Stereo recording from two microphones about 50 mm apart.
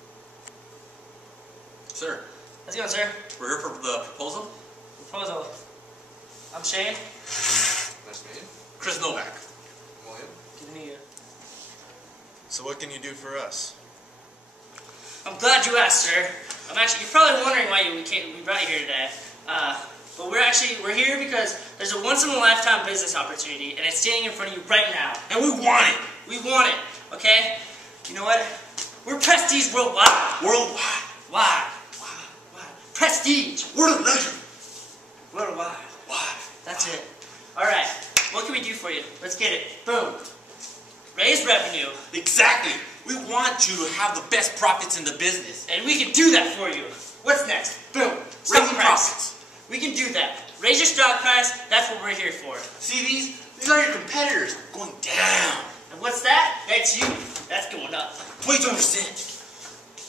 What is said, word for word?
Sir. How's it going, sir? We're here for the proposal. Proposal. I'm Shane. Nice to meet you. Chris Novak. William. Good to meet you. So what can you do for us? I'm glad you asked, sir. I'm actually, you're probably wondering why you, we, came, we brought you here today. Uh, but we're actually, we're here because there's a once-in-a-lifetime business opportunity, and it's standing in front of you right now. And we want it. We want it, okay? You know what? We're Prestige Worldwide. Worldwide. Why? Why? Why? Prestige. We're the legend. Worldwide. Why? That's it. Alright, what can we do for you? Let's get it. Boom. Raise revenue. Exactly. We want you to have the best profits in the business. And we can do that for you. What's next? Boom. Raise profits. We can do that. Raise your stock price. That's what we're here for. See these? These are your competitors going down. And what's that? That's you. That's going up. twenty-two percent.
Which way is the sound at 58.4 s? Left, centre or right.
Centre.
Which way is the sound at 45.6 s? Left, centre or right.
Centre.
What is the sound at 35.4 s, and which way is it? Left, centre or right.
Speech, centre.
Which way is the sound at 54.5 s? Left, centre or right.
Centre.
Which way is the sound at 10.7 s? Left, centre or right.
Centre.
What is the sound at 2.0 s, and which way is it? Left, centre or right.
A man's voice, centre.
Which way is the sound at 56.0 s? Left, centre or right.
Centre.